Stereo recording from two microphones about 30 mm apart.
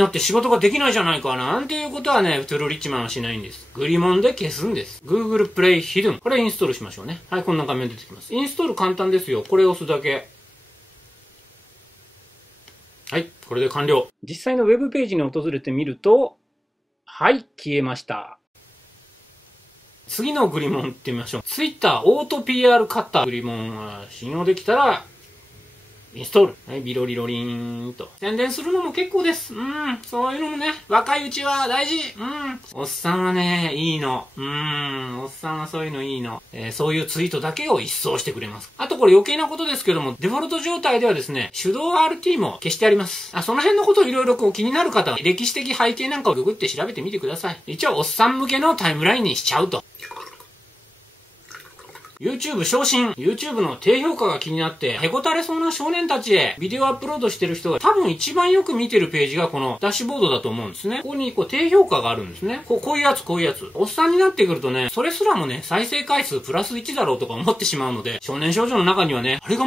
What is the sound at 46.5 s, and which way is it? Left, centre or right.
Speech, centre.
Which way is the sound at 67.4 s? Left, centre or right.
Centre.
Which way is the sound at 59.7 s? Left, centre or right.
Centre.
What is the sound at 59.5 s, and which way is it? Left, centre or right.
Speech, centre.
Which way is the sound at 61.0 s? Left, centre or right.
Centre.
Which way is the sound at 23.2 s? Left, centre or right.
Centre.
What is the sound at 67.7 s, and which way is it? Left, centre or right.
Speech, centre.